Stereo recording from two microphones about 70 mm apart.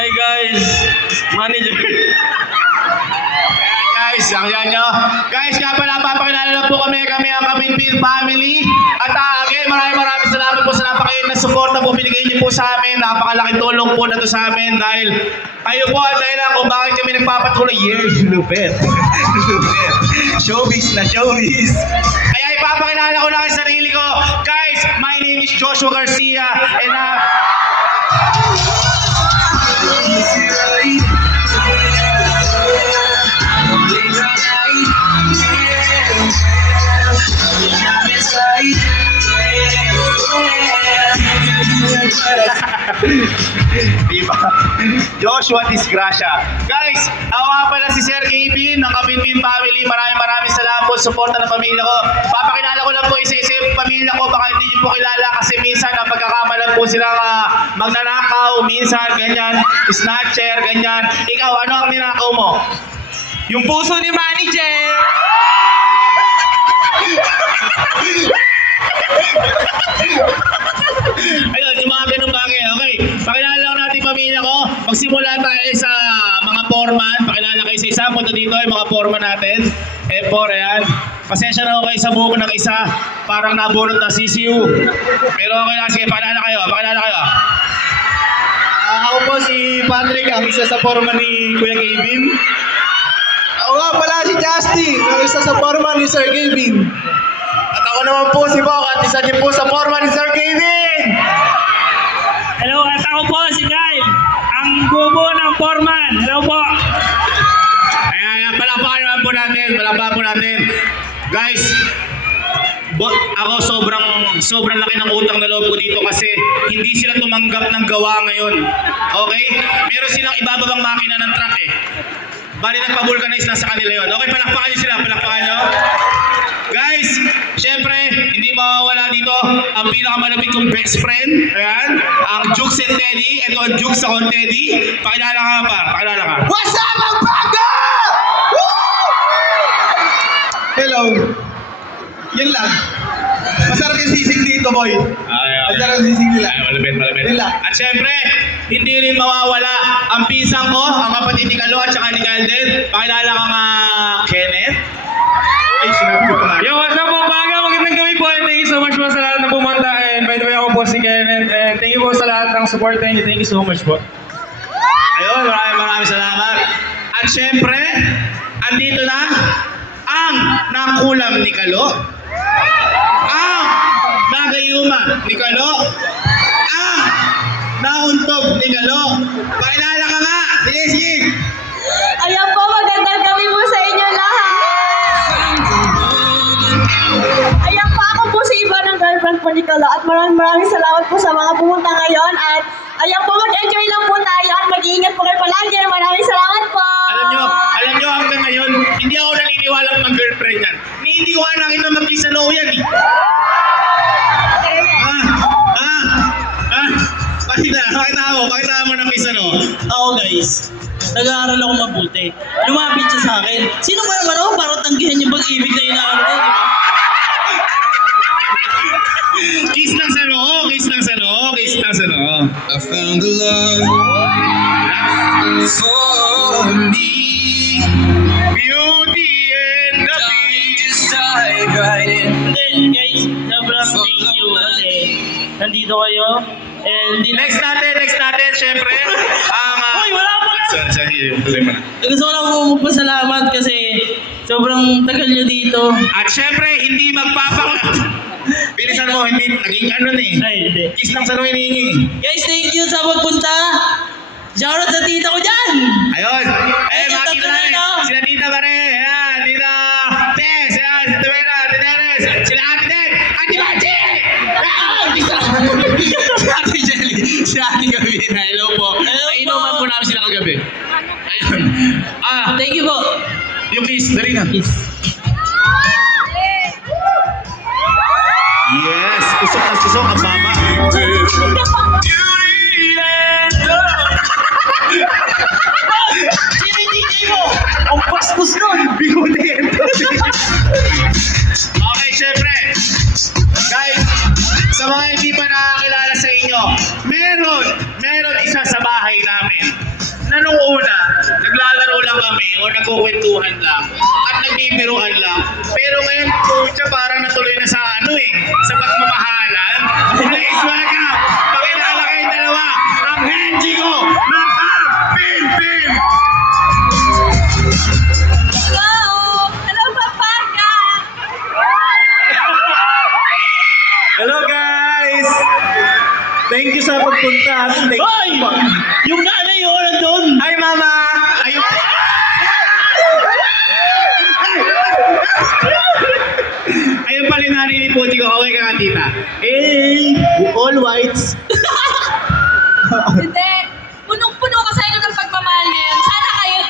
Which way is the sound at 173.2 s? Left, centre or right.
Right.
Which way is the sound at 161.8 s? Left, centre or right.
Right.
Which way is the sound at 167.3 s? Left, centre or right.
Right.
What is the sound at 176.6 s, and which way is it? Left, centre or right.
Crowd, right.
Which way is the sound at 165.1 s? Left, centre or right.
Right.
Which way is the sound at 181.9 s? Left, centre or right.
Right.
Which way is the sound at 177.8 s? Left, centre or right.
Right.